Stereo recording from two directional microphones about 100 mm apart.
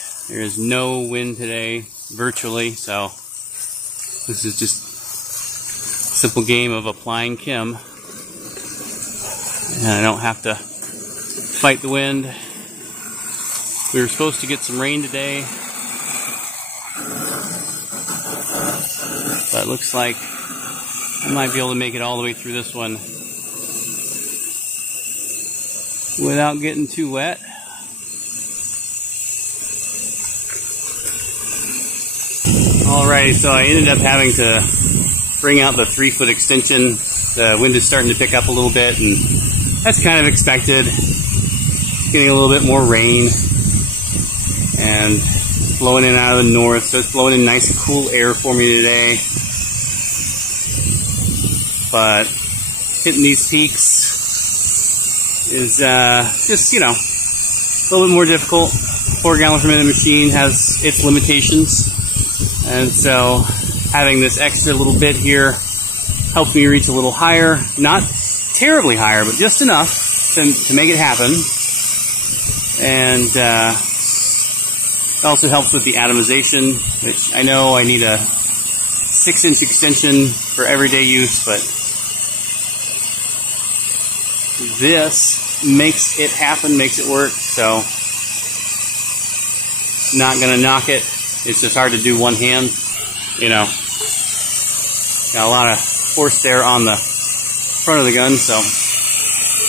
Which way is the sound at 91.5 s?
30° left (ahead or behind).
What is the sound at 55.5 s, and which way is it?
Speech, 25° left (ahead or behind).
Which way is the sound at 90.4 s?
5° left (ahead or behind).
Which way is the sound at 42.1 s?
30° left (ahead or behind).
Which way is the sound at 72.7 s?
25° left (ahead or behind).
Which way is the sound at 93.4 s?
10° left (ahead or behind).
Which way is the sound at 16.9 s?
20° left (ahead or behind).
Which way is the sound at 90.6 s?
20° left (ahead or behind).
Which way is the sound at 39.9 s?
25° left (ahead or behind).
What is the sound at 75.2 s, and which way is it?
Speech, 25° left (ahead or behind).